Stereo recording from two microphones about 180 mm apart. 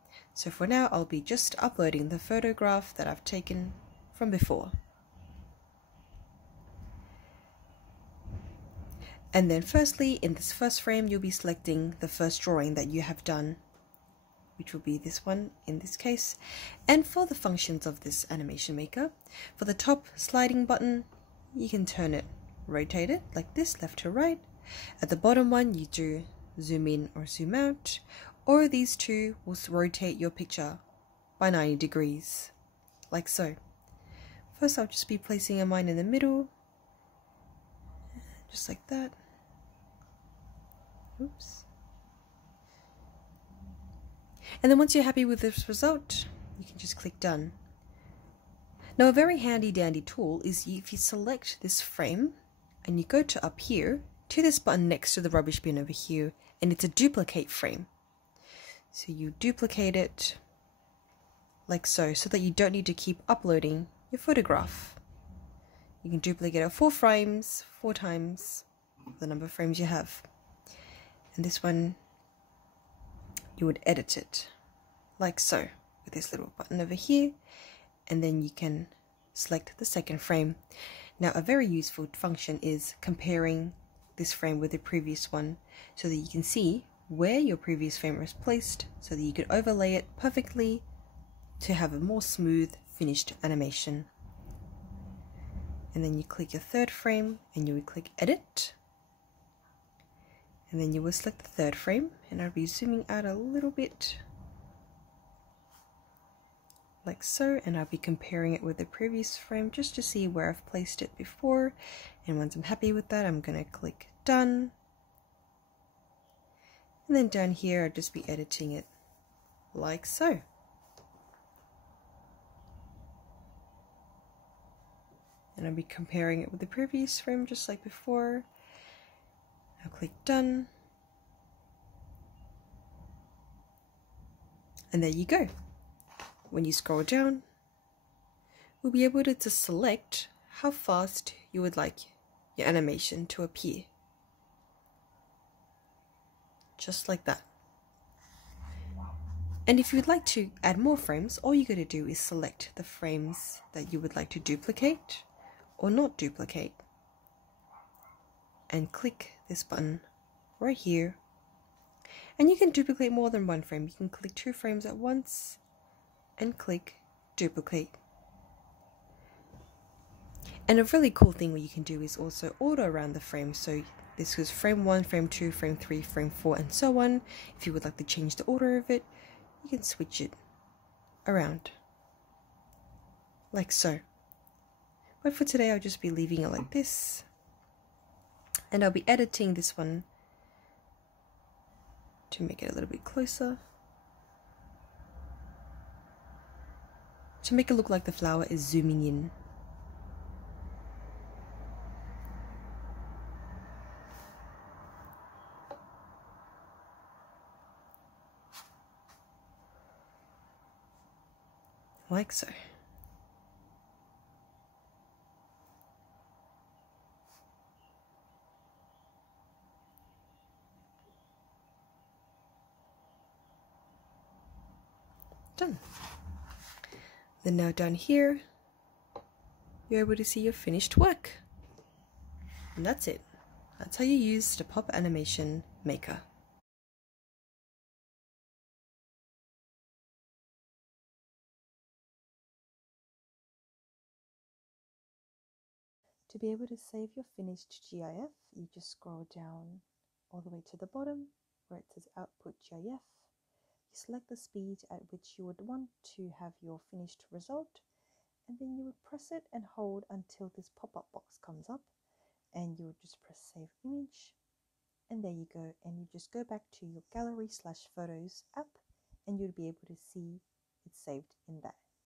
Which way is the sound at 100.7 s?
65° left (ahead or behind).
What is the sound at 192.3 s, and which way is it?
Speech, 65° left (ahead or behind).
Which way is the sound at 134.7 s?
65° left (ahead or behind).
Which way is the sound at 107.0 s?
65° left (ahead or behind).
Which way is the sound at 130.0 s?
65° left (ahead or behind).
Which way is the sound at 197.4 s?
65° left (ahead or behind).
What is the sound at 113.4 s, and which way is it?
Speech, 65° left (ahead or behind).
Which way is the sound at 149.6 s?
75° left (ahead or behind).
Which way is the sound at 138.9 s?
75° left (ahead or behind).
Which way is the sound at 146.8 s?
70° left (ahead or behind).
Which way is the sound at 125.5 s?
60° left (ahead or behind).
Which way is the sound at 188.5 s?
65° left (ahead or behind).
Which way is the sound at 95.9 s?
65° left (ahead or behind).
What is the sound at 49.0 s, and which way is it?
Speech, 65° left (ahead or behind).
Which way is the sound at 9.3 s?
70° left (ahead or behind).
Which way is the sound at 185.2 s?
65° left (ahead or behind).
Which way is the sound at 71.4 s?
65° left (ahead or behind).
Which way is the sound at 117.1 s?
65° left (ahead or behind).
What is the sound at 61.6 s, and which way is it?
Speech, 65° left (ahead or behind).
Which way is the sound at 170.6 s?
75° left (ahead or behind).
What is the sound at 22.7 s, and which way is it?
Speech, 65° left (ahead or behind).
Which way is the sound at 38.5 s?
60° left (ahead or behind).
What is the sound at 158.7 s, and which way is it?
A woman's voice, 65° left (ahead or behind).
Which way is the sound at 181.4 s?
70° left (ahead or behind).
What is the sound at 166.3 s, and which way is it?
A woman's voice, 65° left (ahead or behind).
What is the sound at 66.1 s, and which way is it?
Speech, 65° left (ahead or behind).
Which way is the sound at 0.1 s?
70° left (ahead or behind).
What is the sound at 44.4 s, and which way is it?
Speech, 70° left (ahead or behind).